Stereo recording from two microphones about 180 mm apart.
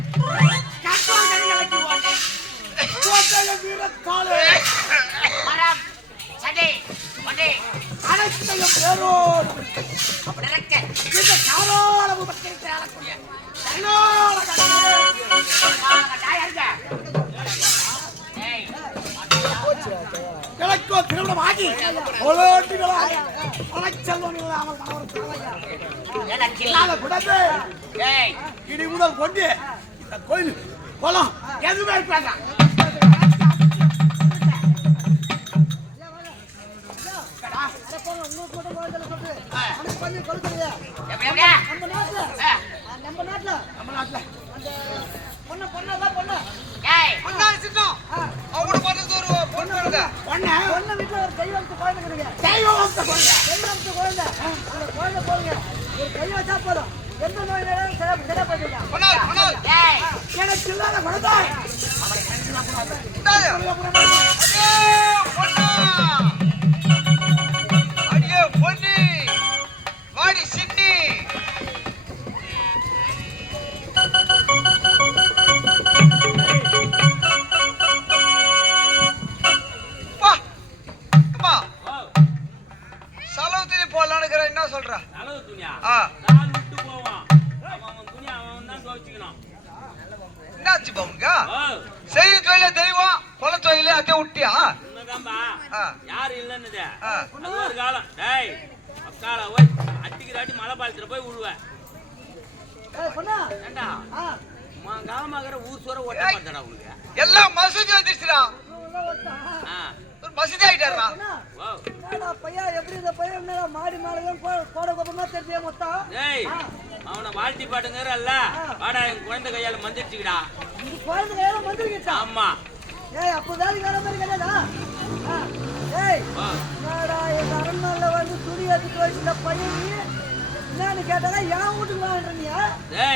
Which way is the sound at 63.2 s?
5° right (ahead or behind).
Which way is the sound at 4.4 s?
5° right (ahead or behind).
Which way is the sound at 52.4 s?
15° right (ahead or behind).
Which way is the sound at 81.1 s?
5° right (ahead or behind).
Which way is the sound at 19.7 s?
30° left (ahead or behind).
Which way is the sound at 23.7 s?
10° right (ahead or behind).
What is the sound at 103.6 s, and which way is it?
A man's voice, 5° right (ahead or behind).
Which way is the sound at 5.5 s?
5° left (ahead or behind).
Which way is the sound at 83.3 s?
5° right (ahead or behind).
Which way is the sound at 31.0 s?
10° right (ahead or behind).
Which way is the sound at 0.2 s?
10° right (ahead or behind).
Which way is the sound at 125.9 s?
5° right (ahead or behind).